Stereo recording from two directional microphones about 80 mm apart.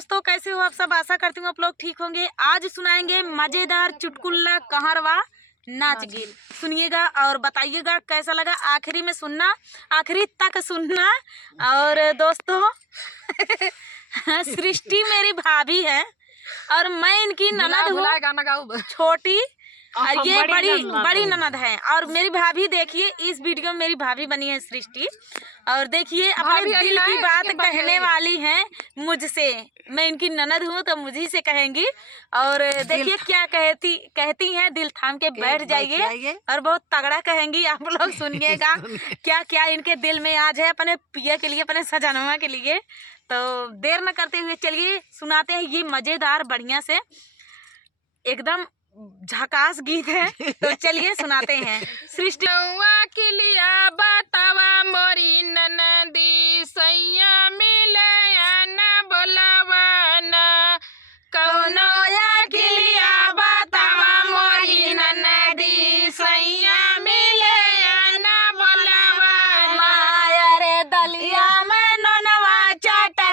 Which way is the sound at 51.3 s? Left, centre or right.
Left.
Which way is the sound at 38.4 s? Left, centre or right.
Right.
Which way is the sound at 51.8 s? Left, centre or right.
Left.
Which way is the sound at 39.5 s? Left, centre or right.
Left.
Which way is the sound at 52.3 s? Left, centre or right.
Left.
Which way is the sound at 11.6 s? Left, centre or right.
Centre.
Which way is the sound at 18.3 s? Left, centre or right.
Left.